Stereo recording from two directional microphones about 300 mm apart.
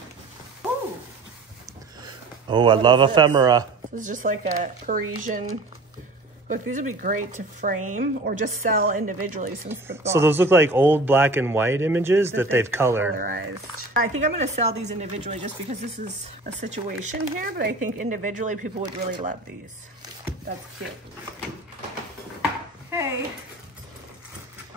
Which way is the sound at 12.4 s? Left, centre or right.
Centre.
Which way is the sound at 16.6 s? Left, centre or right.
Right.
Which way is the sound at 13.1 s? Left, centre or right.
Right.